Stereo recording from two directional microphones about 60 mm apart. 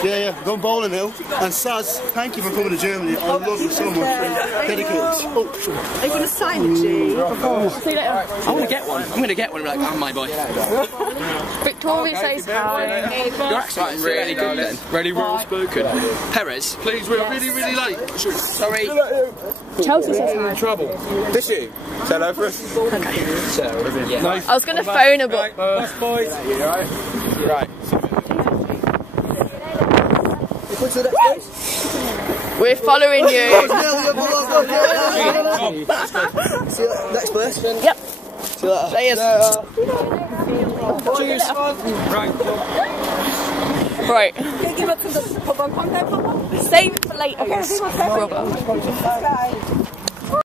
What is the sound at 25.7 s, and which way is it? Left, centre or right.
Speech, right.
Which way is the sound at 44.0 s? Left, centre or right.
Centre.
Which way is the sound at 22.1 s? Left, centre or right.
Right.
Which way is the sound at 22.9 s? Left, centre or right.
Centre.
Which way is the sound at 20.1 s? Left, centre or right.
Right.